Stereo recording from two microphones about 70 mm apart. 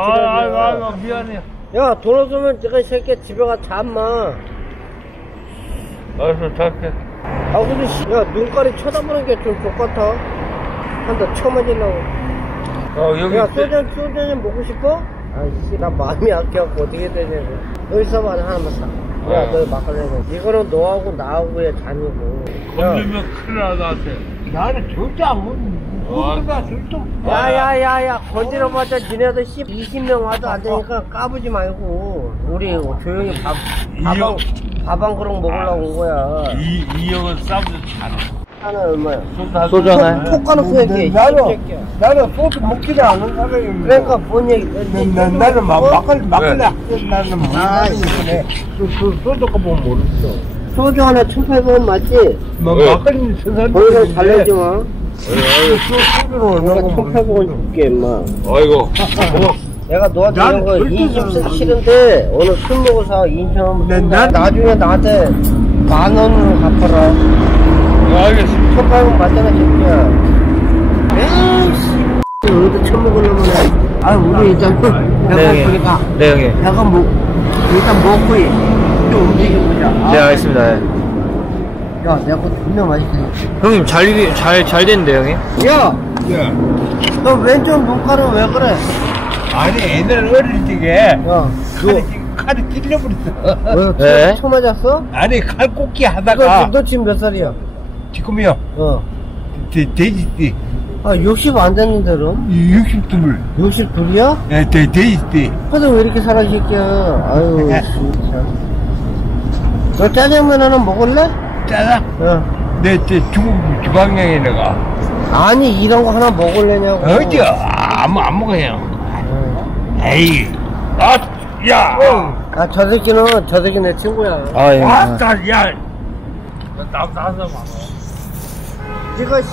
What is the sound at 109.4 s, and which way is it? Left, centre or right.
Vehicle, right.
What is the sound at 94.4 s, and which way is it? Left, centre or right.
A woman's voice, left.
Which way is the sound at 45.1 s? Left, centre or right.
Right.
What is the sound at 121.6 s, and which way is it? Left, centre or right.
Speech, left.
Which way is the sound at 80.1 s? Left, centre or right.
Centre.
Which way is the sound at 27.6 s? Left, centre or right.
Right.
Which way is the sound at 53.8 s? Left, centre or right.
Right.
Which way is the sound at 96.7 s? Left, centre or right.
Left.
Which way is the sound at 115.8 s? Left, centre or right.
Left.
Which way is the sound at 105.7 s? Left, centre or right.
Left.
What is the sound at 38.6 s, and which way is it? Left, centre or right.
Speech, right.